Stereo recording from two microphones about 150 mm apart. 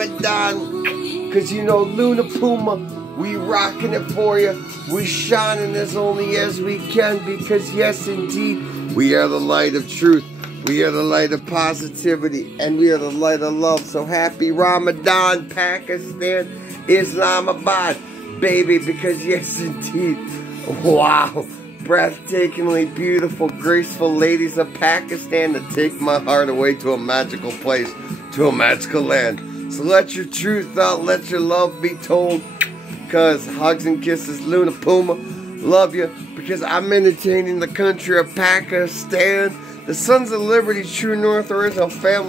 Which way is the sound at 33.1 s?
5° left (ahead or behind).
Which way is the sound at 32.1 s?
5° right (ahead or behind).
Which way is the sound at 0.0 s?
10° right (ahead or behind).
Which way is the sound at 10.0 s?
15° right (ahead or behind).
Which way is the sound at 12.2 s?
25° left (ahead or behind).